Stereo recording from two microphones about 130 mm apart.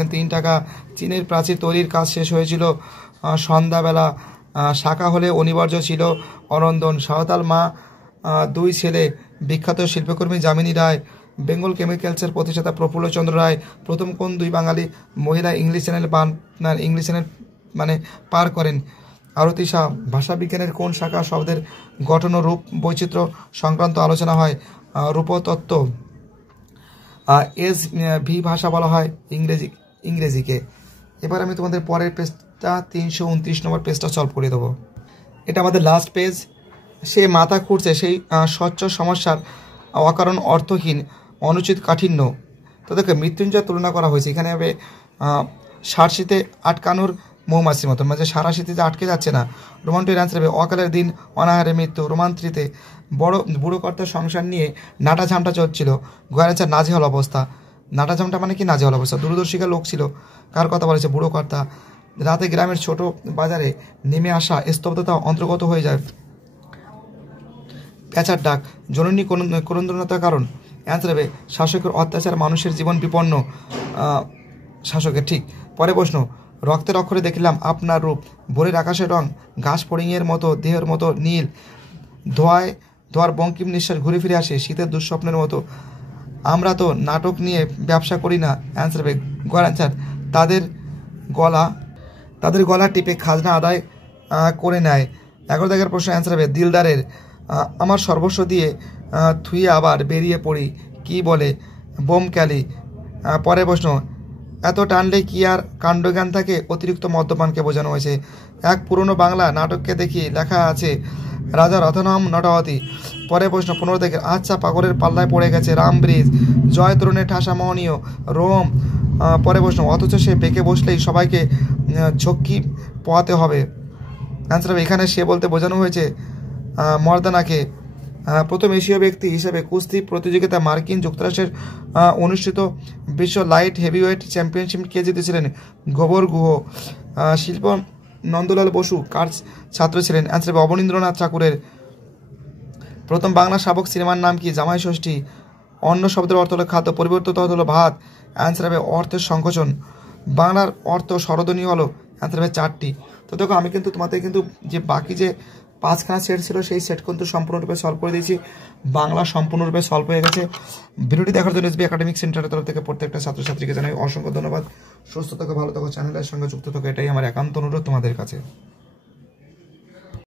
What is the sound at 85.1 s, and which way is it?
Speech, 5° left (ahead or behind).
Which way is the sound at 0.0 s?
10° right (ahead or behind).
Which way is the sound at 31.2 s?
5° right (ahead or behind).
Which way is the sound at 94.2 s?
Centre (ahead or behind).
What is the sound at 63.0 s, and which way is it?
Speech, 25° right (ahead or behind).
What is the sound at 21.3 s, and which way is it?
Speech, 20° right (ahead or behind).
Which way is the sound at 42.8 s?
5° right (ahead or behind).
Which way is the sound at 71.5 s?
15° right (ahead or behind).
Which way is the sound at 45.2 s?
Centre (ahead or behind).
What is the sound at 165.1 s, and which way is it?
A man's voice, 35° right (ahead or behind).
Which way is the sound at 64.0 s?
15° right (ahead or behind).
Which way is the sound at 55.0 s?
Centre (ahead or behind).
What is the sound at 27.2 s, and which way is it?
Speech, 15° right (ahead or behind).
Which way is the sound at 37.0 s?
20° right (ahead or behind).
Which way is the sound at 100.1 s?
15° right (ahead or behind).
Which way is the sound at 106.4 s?
Centre (ahead or behind).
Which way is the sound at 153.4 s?
15° right (ahead or behind).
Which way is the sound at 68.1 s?
Centre (ahead or behind).